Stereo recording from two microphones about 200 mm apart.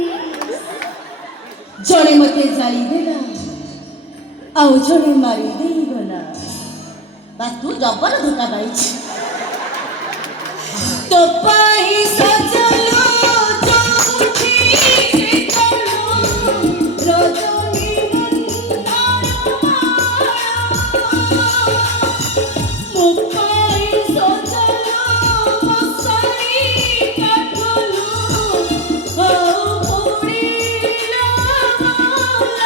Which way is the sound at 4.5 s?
30° left (ahead or behind).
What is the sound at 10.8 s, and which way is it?
Music, 35° left (ahead or behind).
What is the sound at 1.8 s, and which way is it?
A woman's voice, 30° left (ahead or behind).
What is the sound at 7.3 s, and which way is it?
A woman's voice, 30° left (ahead or behind).